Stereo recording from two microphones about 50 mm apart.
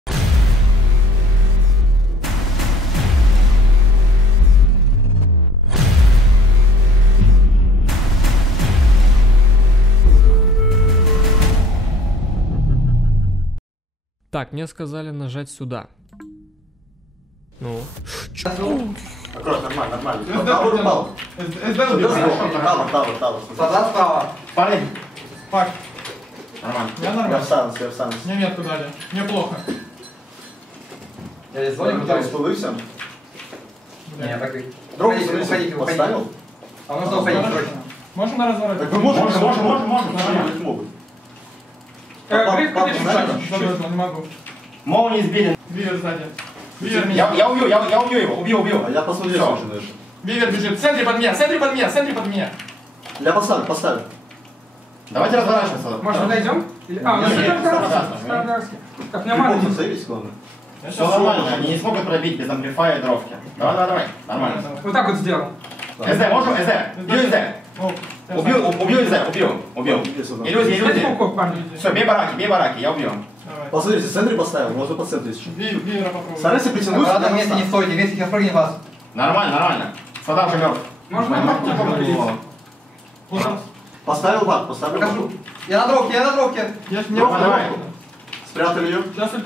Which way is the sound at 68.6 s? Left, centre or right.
Centre.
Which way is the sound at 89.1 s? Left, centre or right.
Left.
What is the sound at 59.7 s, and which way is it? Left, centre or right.
Speech, centre.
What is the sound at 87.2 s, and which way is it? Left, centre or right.
A man's voice, left.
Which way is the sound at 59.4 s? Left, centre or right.
Centre.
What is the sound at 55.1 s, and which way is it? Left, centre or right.
A man's voice, centre.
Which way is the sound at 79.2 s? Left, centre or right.
Left.